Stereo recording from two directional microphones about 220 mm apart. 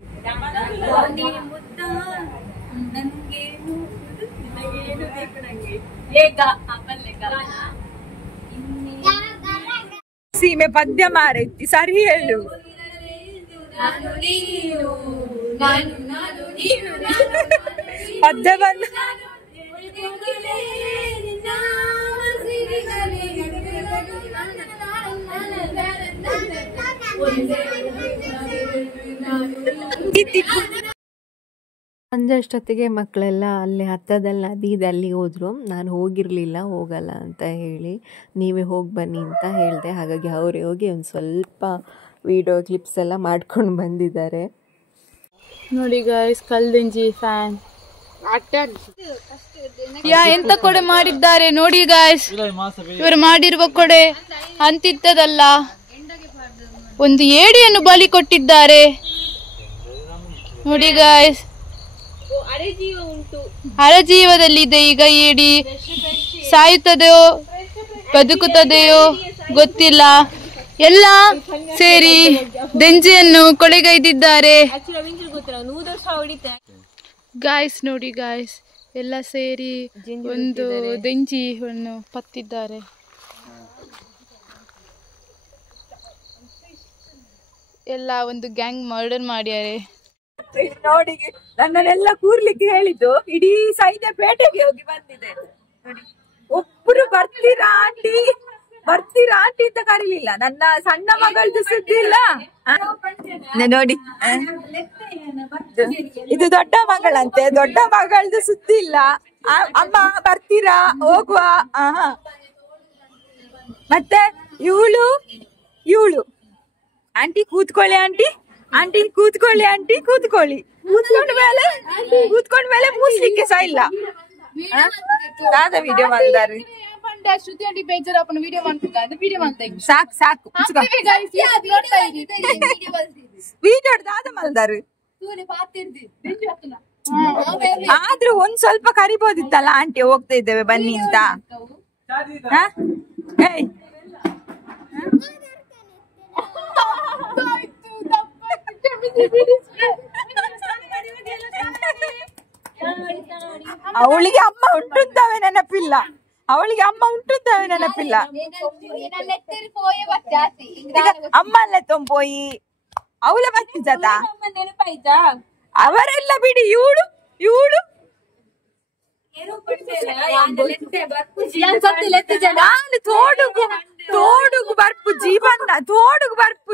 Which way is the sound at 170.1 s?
25° left (ahead or behind).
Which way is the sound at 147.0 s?
10° right (ahead or behind).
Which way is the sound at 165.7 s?
5° left (ahead or behind).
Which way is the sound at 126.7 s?
25° left (ahead or behind).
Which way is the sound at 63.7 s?
Centre (ahead or behind).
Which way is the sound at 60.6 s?
Centre (ahead or behind).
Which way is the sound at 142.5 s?
5° left (ahead or behind).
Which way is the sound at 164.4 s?
15° right (ahead or behind).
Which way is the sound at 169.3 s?
35° left (ahead or behind).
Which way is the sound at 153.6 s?
10° left (ahead or behind).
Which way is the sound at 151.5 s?
5° left (ahead or behind).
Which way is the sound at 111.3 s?
5° right (ahead or behind).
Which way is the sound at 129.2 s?
5° left (ahead or behind).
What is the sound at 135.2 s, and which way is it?
A woman's voice, 20° left (ahead or behind).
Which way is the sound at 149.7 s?
25° left (ahead or behind).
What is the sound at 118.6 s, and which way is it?
A woman's voice, 15° right (ahead or behind).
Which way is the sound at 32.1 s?
35° left (ahead or behind).